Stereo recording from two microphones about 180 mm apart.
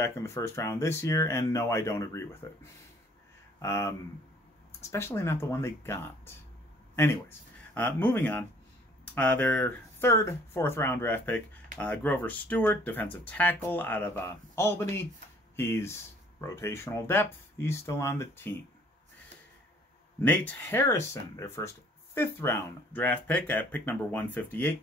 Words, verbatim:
back in the first round this year, and no, I don't agree with it. Um, especially not the one they got. Anyways, uh, moving on. Uh, their third, fourth round draft pick, uh, Grover Stewart, defensive tackle out of uh, Albany. He's rotational depth. He's still on the team. Nate Harrison, their first fifth round draft pick at pick number one fifty-eight,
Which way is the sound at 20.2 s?
10° left (ahead or behind).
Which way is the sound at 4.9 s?
15° left (ahead or behind).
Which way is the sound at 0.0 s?
15° left (ahead or behind).